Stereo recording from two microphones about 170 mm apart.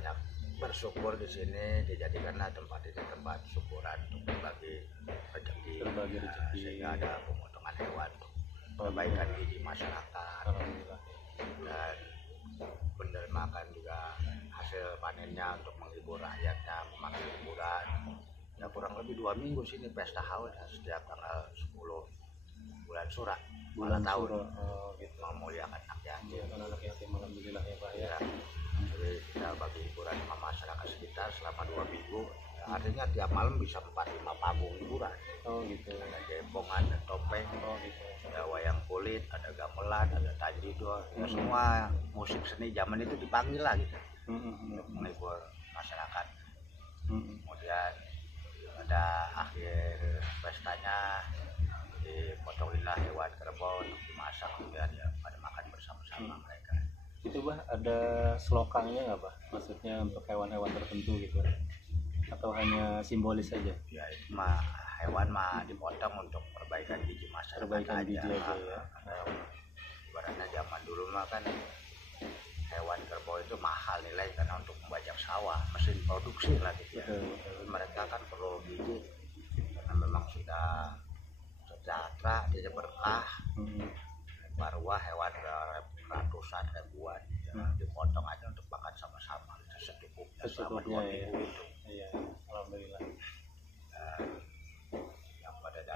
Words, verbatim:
Ya, bersyukur di sini dijadikanlah tempat ini tempat syukuran untuk berbagi rezeki, berbagi rezeki. Ya, sehingga ada pemotongan hewan untuk perbaikan di masyarakat. Dan bener makan juga hasil panennya untuk menghibur rakyatnya, memakai hiburan. Ya kurang lebih dua minggu sini pesta haul ya, setiap tanggal sepuluh bulan Sura malam tahun oh, gitu. Memuliakan anak yatim. Anak yatim alhamdulillah ya Pak ya. Ya. Jadi kita bagi hiburan sama masyarakat sekitar selama dua minggu. Ya, artinya tiap malam bisa empat lima panggung hiburan. Oh gitu. Ada jempongan, ada topeng, oh, gitu. Ada wayang kulit, ada gamelan, ada tajidor. Ya, hmm. semua musik seni zaman itu dipanggil lah gitu. Hmm. Untuk menghibur masyarakat. Hmm. Kemudian pada akhir pestanya dipotonginlah hewan kerbau untuk dimasak, kemudian ya pada makan bersama-sama hmm. mereka. Itu Bah ada slogannya nggak Bah? Maksudnya untuk hewan-hewan tertentu gitu? Atau hanya simbolis saja? Ya itu mah hewan mah dipotong untuk perbaikan gigi masyarakat perbaikan aja. Gigi aja ya. Ibaratnya zaman dulu mah kan hewan kerbau itu mahal nilai karena untuk membajak sawah, mesin produksi lah gitu ya. Betul, betul. Mereka kan perlu gigi karena memang sudah sejahtera, tidak berkah. Hmm. Barwah hewan ratusan ribuan ya, hmm. dipotong aja untuk makan sama-sama secukupnya selama dua minggu itu. Iya, alhamdulillah. Dan yang pada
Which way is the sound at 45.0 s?
15° left (ahead or behind).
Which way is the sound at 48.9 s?
15° left (ahead or behind).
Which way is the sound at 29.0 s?
20° left (ahead or behind).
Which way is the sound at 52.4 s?
20° left (ahead or behind).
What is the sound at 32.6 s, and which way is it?
Speech, 20° left (ahead or behind).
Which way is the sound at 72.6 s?
15° left (ahead or behind).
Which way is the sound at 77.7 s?
15° left (ahead or behind).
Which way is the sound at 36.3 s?
20° left (ahead or behind).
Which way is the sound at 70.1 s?
20° left (ahead or behind).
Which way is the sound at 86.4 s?
20° left (ahead or behind).